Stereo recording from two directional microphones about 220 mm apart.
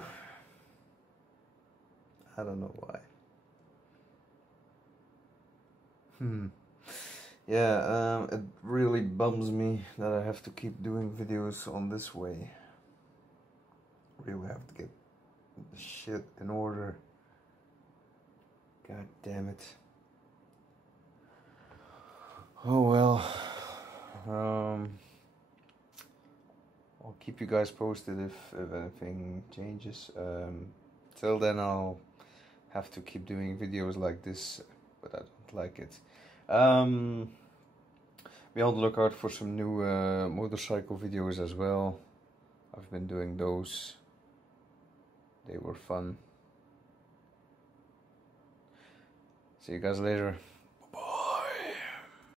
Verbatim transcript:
I don't know why. Hmm. Yeah, um, it really bums me that I have to keep doing videos on this way. Really have to get the shit in order. God damn it. Oh well. Um, I'll keep you guys posted if, if anything changes. Um, till then I'll have to keep doing videos like this, but I don't like it. Um, be on the lookout for some new uh, motorcycle videos as well. I've been doing those. They were fun. See you guys later.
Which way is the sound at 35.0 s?
Centre (ahead or behind).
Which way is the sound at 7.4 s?
Centre (ahead or behind).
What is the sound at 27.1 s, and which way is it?
Speech, centre (ahead or behind).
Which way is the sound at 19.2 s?
Centre (ahead or behind).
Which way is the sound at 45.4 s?
Centre (ahead or behind).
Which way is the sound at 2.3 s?
Centre (ahead or behind).